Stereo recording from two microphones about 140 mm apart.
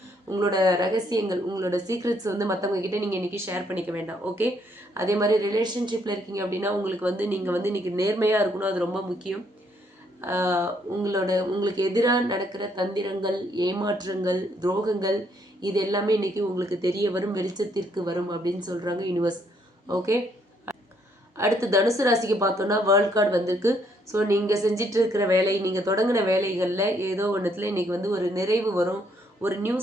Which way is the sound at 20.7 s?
15° right (ahead or behind).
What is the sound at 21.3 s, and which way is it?
Speech, 20° right (ahead or behind).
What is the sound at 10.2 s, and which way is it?
Speech, 20° right (ahead or behind).